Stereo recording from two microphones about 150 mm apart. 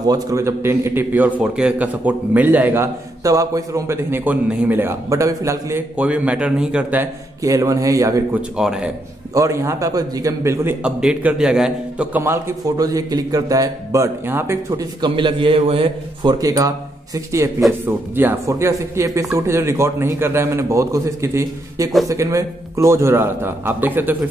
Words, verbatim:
Watch करोगे जब ten eighty P और फोर के का सपोर्ट मिल जाएगा तब आपको इस रोम पे देखने को नहीं मिलेगा। बट अभी फिलहाल के लिए कोई भी मैटर नहीं करता है कि एल वन है या फिर कुछ और है। और यहाँ पे आपको जीके में बिल्कुल ही अपडेट कर दिया गया है, तो कमाल की फोटोज ये क्लिक करता है। बट यहाँ पे एक छोटी सी कमी लगी है, वो है फोर के का सिक्सटी एफपीएस शूट। जी हाँ, फोर के का सिक्सटी एफपीएस शूट है जो रिकॉर्ड नहीं कर रहा है। मैंने बहुत कोशिश की थी, ये कुछ सेकंड में क्लोज हो रहा था। आप देख सकते हो फिर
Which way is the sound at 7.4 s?
20° right (ahead or behind).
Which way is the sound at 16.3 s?
25° right (ahead or behind).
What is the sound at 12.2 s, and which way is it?
A man's voice, 15° right (ahead or behind).